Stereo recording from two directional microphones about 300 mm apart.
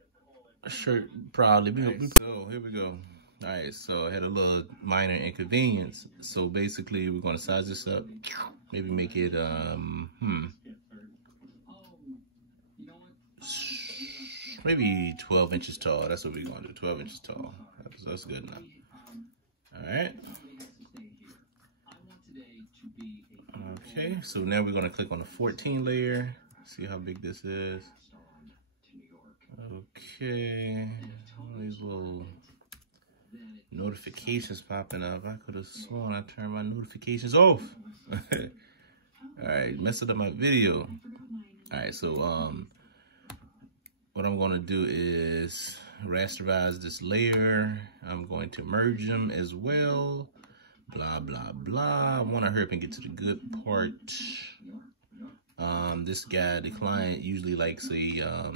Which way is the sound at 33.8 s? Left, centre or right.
Right.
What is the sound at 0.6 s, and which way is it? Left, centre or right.
Speech, right.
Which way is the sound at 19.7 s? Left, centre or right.
Right.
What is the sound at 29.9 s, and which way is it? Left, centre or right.
Speech, right.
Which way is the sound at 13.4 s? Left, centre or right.
Right.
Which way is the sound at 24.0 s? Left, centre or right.
Right.